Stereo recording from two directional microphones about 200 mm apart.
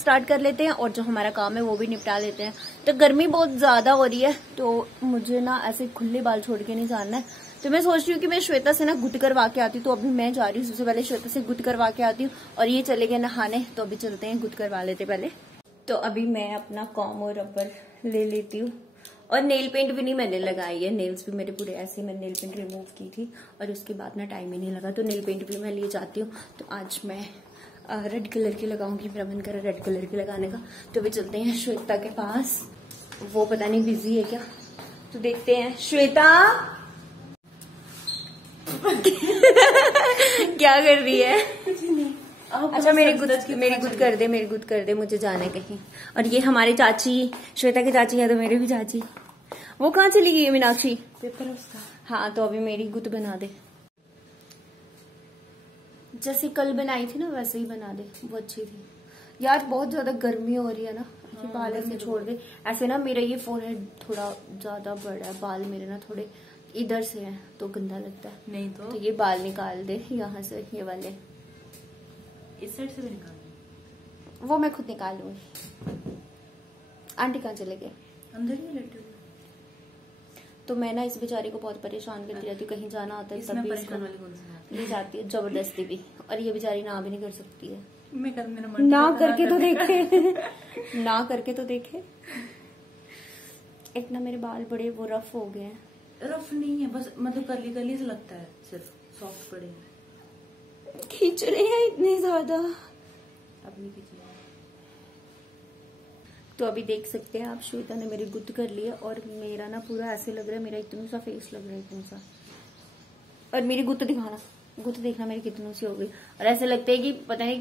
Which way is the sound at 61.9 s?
Centre (ahead or behind).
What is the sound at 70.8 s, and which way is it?
A woman's voice, centre (ahead or behind).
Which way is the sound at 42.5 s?
15° left (ahead or behind).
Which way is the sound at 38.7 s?
Centre (ahead or behind).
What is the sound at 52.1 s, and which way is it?
A woman's voice, 5° right (ahead or behind).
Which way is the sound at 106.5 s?
5° left (ahead or behind).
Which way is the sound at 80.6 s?
Centre (ahead or behind).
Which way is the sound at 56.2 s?
Centre (ahead or behind).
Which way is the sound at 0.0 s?
Centre (ahead or behind).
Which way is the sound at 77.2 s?
Centre (ahead or behind).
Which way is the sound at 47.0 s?
Centre (ahead or behind).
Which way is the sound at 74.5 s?
Centre (ahead or behind).